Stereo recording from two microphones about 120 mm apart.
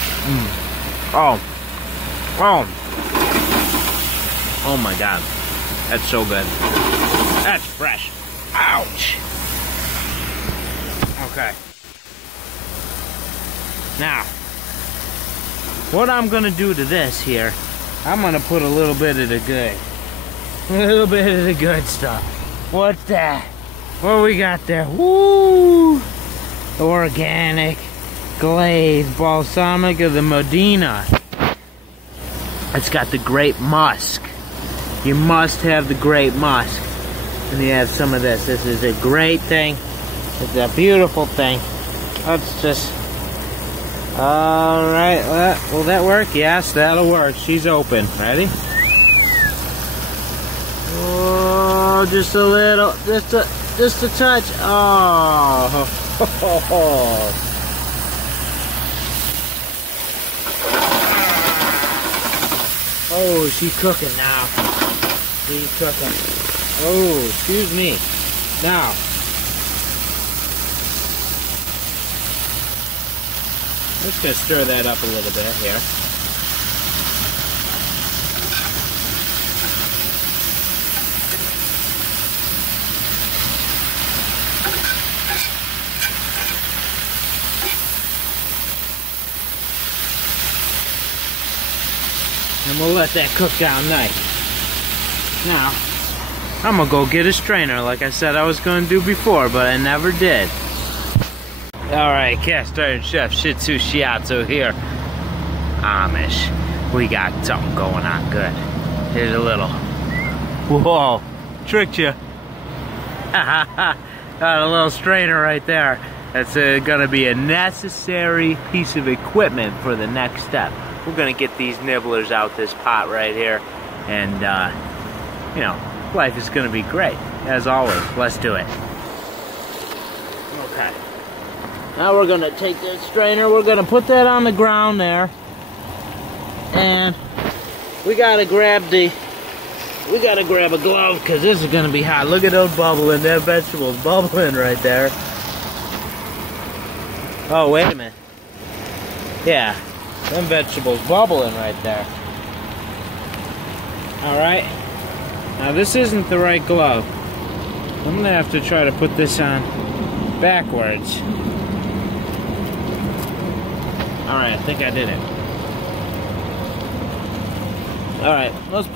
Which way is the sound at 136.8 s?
40° left (ahead or behind).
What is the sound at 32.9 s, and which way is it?
Speech, centre (ahead or behind).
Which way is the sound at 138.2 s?
35° left (ahead or behind).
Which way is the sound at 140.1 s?
85° left.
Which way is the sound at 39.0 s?
5° left (ahead or behind).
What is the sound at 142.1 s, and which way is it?
Speech, 30° left (ahead or behind).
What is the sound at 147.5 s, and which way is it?
Speech, centre (ahead or behind).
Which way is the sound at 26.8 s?
10° left (ahead or behind).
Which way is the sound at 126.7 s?
10° left (ahead or behind).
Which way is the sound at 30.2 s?
20° left (ahead or behind).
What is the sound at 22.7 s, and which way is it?
Speech, 30° left (ahead or behind).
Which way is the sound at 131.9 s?
50° left (ahead or behind).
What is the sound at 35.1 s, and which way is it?
Speech, 15° left (ahead or behind).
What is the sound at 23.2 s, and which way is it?
Speech, 10° left (ahead or behind).